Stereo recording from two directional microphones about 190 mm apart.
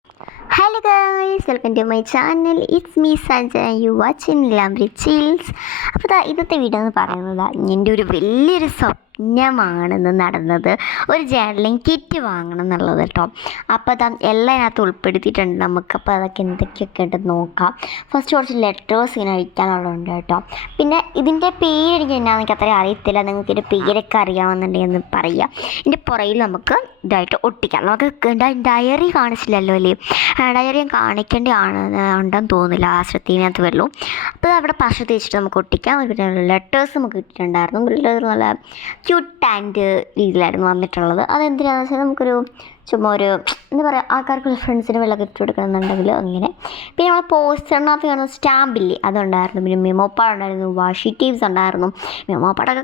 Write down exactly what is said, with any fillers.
Hello guys, welcome to my channel. It's me Sanjay. You watching Nilamri Chills. അപ്പോൾ ഇന്നത്തെ video എന്ന് പറയുന്നത് എൻ്റെ ഒരു വലിയൊരു സ്വപ്നമാണെന്ന് നടന്നത് ഒരു ജേർണലിംഗ് കിറ്റ് വാങ്ങണം എന്നുള്ളത് കേട്ടോ. അപ്പോൾ അത് എല്ലാം അതിനകത്ത് ഉൾപ്പെടുത്തിയിട്ടുണ്ട്. നമുക്കപ്പോൾ അതൊക്കെ എന്തൊക്കെയൊക്കെ ഉണ്ട് നോക്കാം. ഫസ്റ്റ് കുറച്ച് ലെറ്റേഴ്സ് ഇങ്ങനെ അഴിക്കാനുള്ളതുണ്ട് കേട്ടോ. പിന്നെ ഇതിൻ്റെ പേര് എനിക്ക് എന്നാന്ന് എനിക്ക് അത്രയും അറിയത്തില്ല. നിങ്ങൾക്ക് ഇതിൻ്റെ പേരൊക്കെ അറിയാമെന്നുണ്ടെങ്കിൽ ഒന്ന് പറയുക. ഇതിൻ്റെ പുറയിൽ നമുക്ക് ഇതായിട്ട് ഒട്ടിക്കാം. നമുക്ക് ഡയറി കാണിച്ചില്ലല്ലോ അല്ലേ? ഡയറി ഞാൻ കാണിക്കേണ്ടതാണ് ഉണ്ടെന്ന് തോന്നുന്നില്ല, ആ ശ്രദ്ധീനകത്ത് വരുള്ളൂ. അപ്പോൾ അവിടെ പശ തേച്ചിട്ട് നമുക്ക് ഒട്ടിക്കാം. പിന്നെ ലെറ്റേഴ്സ് നമുക്ക് കിട്ടിയിട്ടുണ്ടായിരുന്നു. നല്ല ക്യൂട്ട് ആൻഡ് രീതിയിലായിരുന്നു വന്നിട്ടുള്ളത്. അതെന്തിനാണെന്ന് വെച്ചാൽ നമുക്കൊരു ചുമ്മാ ഒരു എന്താ പറയുക, ആൾക്കാർക്ക് ഫ്രണ്ട്സിന് വെള്ളം ഗിഫ്റ്റ് കൊടുക്കണമെന്നുണ്ടെങ്കിൽ അങ്ങനെ. പിന്നെ നമ്മൾ പോസ്റ്ററിനകത്ത് കാണുന്ന സ്റ്റാമ്പില്ലേ അതുണ്ടായിരുന്നു. പിന്നെ മെമോപ്പാട് ഉണ്ടായിരുന്നു, വാഷി ടേപ്സ് ഉണ്ടായിരുന്നു. മെമോപ്പാടൊക്കെ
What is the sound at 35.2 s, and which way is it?
Speech, 50° left (ahead or behind).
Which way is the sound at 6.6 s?
20° left (ahead or behind).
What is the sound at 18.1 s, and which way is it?
A woman's voice, 25° left (ahead or behind).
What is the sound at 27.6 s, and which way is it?
A woman's voice, 60° left (ahead or behind).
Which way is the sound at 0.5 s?
45° left (ahead or behind).